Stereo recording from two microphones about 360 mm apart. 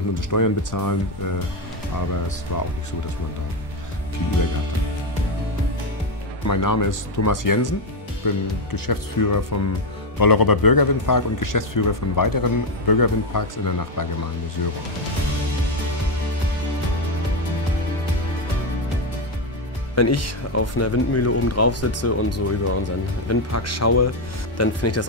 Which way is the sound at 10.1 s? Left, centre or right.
Left.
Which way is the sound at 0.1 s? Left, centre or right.
Left.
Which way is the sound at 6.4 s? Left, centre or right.
Left.